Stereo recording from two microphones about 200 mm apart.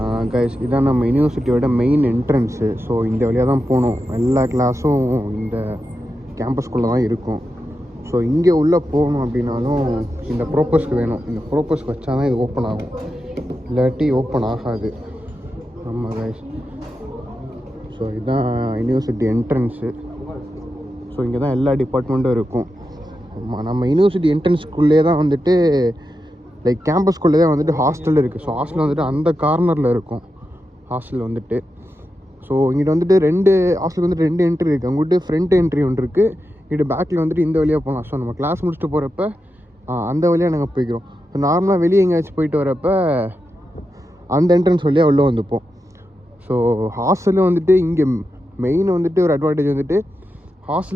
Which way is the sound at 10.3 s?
10° right (ahead or behind).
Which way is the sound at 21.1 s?
10° left (ahead or behind).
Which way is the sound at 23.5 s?
20° right (ahead or behind).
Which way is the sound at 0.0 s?
5° right (ahead or behind).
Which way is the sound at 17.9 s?
25° right (ahead or behind).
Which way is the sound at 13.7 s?
Centre (ahead or behind).